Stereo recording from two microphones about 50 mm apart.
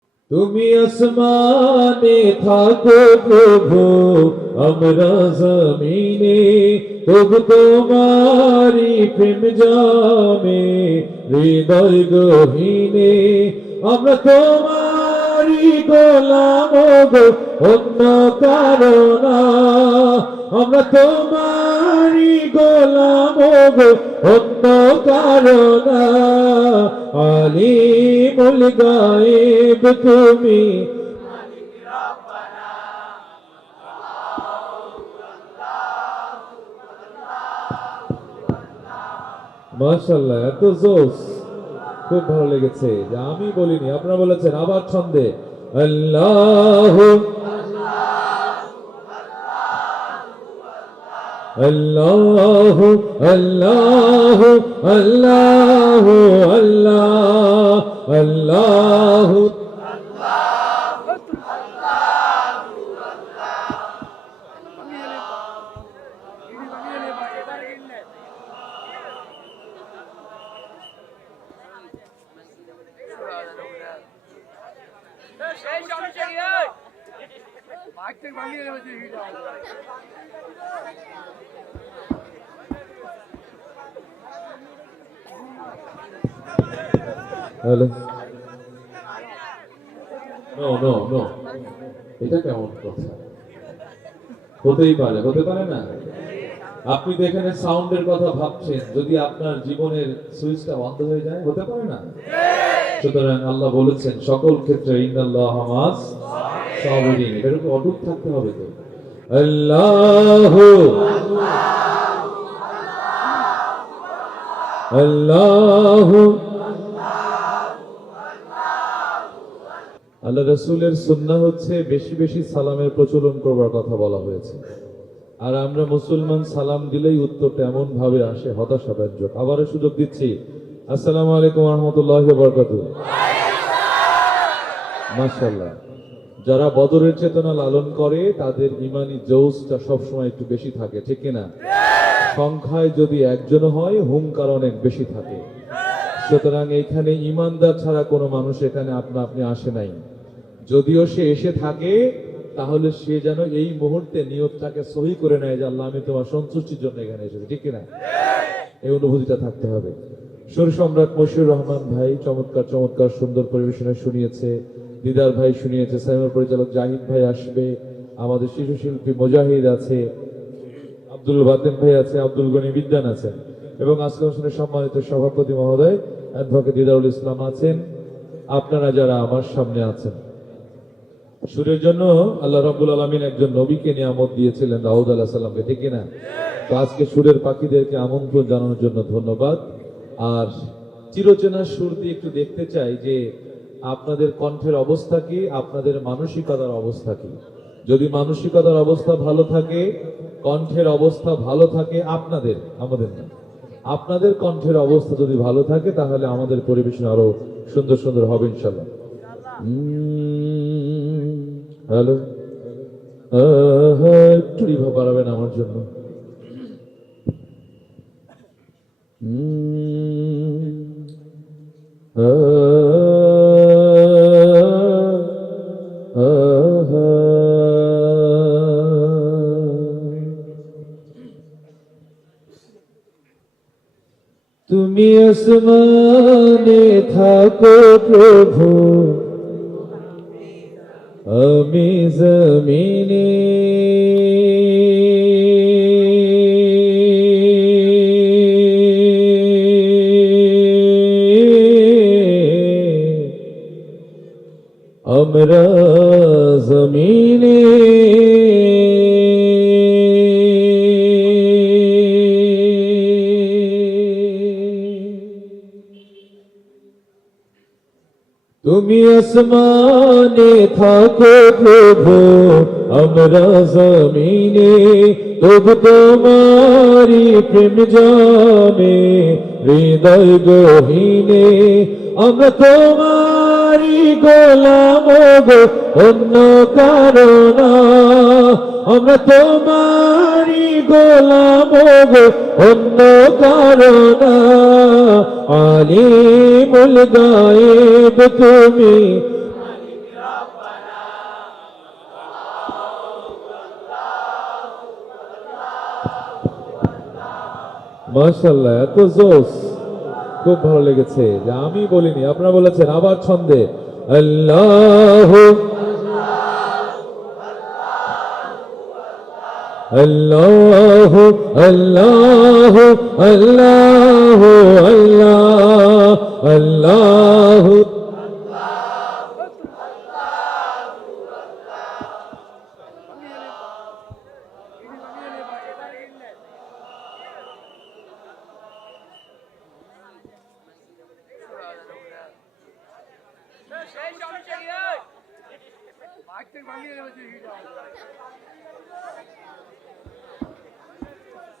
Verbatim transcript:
তুমি আসমানে থাকো প্রভু, আমরা জমিনে, তবু তোমারি প্রেম জামে হৃদয় গহীনে। আমরা তোমারি গোলাম গো, অন্য কারণ, আমরা তোমারি গোলাম গো, অন্য কারণ। আলিমুল গায়েব তুমি, মাশাআল্লাহ, এত জোশ, খুব ভালো লেগেছে। যে আমি বলিনি, আপনারা বলেছেন আবার ছন্দে আল্লাহু আল্লাহু আল্লাহু আল্লাহু আল্লাহ আল্লাহু। হ্যালো, নো নো নো, এটা কেমন কথা? হতেই পারে, হতে পারে না? আপনি তো এখানে সাউন্ডের কথা ভাবছেন, যদি আপনার জীবনের সুইচটা বন্ধ হয়ে যায়, হতে পারে না? সুতরাং আল্লাহ বলেছেন সকল ক্ষেত্রে ইন্নাল্লাহা মা'আস সাবিরিন, এর উপর অটুট থাকতে হবে। তো আল্লাহু আল্লাহু আল্লাহ রাসূলের সুন্নাহ হচ্ছে বেশি বেশি সালামের প্রচলন করবার কথা বলা হয়েছে। আর আমরা মুসলমান সালাম দিলেই উত্তরটা এমন ভাবে আসে, হতাশাব্যঞ্জক। আবারও সুযোগ দিচ্ছি, আসসালামু আলাইকুম ওয়া রাহমাতুল্লাহি ওয়া বারাকাতুহু। মাশাআল্লাহ, যারা বদরের চেতনা লালন করে তাদের ঈমানি জৌসটা সবসময় একটু বেশি থাকে, ঠিক কিনা? সংখ্যায় যদি একজন হয়, হুঙ্কার অনেক বেশি থাকে। সুতরাং এইখানে ঈমানদার ছাড়া কোনো মানুষ এখানে আপনা আপনি আসে নাই। যদিও সে এসে থাকে, তাহলে সে যেন এই মুহূর্তে নিয়তটাকে সহি করে নেয় যে আল্লাহ, আমি তোমার সন্তুষ্টির জন্য এখানে এসেছি, ঠিক কিনা? এই অনুভূতিটা থাকতে হবে। সুর সম্রাট মশিউর রহমান ভাই চমৎকার চমৎকার সুন্দর পরিবেশনা শুনিয়েছে, দিদার ভাই শুনিয়েছে, সিনেমার পরিচালক জাহিদ ভাই আসবে, আমাদের শিশু শিল্পী মুজাহিদ আছে, আব্দুল বাতেন ভাই আছে, আব্দুল গনি বিদ্যান আছেন, এবং আজকে অনুষ্ঠানের সম্মানিত সভাপতি মহোদয় অ্যাডভোকেট দিদারুল ইসলাম আছেন। আপনারা যারা আমার সামনে আছেন, সুরের জন্য আল্লাহ রাব্বুল আলামিন একজন নবীকে নিয়ামত দিয়েছিলেন, দাউদ আলাইহিস সালামকে, ঠিক কিনা? তো আজকে সুরের পাখিদেরকে আমন্ত্রণ জানানোর জন্য ধন্যবাদ। আর চিরচেনা সুর দিয়ে একটু দেখতে চাই যে আপনাদের কণ্ঠের অবস্থা কি, আপনাদের মানসিকতার অবস্থা কি। যদি মানসিকতার অবস্থা ভালো থাকে, কণ্ঠের অবস্থা ভালো থাকে, আপনাদের আমাদের না আপনাদের কণ্ঠের অবস্থা যদি ভালো থাকে, তাহলে আমাদের পরিবেশন আরো সুন্দর সুন্দর হবে ইনশাআল্লাহ। হ্যালো, একটু রিভা বাড়াবেন আমার জন্য। তুমি আসমানে থাকো প্রভু, আমি জমিনে, আমরা জমিনে, তুমি আসমানে থাকো প্রভু, আমরা জমিনে, তবু তোমারি প্রেম জানে হৃদয় গহীনে। আমরা তোমারি গোলাম গো, অন্য কারণ, আমরা তোমারি গোলাম গো, অন্য কারণ। আলিমুল গায়েব তুমি, মাশাআল্লাহ, এত জোশ, খুব ভালো লেগেছে। যে আমি বলিনি, আপনারা বলেছেন। আবার ছন্দে আল্লাহ আল্লাহ আল্লাহ আল্লাহ আল্লাহ আল্লাহ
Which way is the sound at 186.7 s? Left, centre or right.
Centre.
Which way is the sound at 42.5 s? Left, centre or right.
Centre.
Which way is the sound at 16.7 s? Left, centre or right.
Centre.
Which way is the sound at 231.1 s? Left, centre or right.
Centre.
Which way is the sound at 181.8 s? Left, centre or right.
Centre.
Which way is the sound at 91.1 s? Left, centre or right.
Centre.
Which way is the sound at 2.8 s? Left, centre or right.
Centre.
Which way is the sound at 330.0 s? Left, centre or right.
Left.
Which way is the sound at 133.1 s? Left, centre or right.
Left.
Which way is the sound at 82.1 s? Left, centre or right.
Right.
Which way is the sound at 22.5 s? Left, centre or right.
Centre.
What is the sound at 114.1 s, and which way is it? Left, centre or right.
Battle cry, left.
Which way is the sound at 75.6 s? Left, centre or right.
Left.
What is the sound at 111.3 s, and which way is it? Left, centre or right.
Chant, left.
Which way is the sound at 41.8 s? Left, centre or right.
Left.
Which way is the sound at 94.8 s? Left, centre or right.
Right.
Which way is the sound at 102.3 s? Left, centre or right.
Left.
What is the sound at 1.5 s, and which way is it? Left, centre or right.
Music, right.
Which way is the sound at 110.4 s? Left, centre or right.
Centre.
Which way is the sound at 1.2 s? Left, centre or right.
Right.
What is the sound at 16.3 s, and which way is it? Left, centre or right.
Music, centre.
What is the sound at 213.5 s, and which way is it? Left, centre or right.
Mantra, centre.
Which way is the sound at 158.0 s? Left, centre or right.
Left.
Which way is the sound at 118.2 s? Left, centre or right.
Left.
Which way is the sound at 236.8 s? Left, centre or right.
Centre.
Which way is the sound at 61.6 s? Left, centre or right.
Left.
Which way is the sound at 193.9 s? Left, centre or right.
Centre.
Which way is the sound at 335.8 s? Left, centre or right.
Left.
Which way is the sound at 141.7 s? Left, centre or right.
Left.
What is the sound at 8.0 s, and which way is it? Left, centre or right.
Music, right.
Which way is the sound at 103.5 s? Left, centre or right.
Right.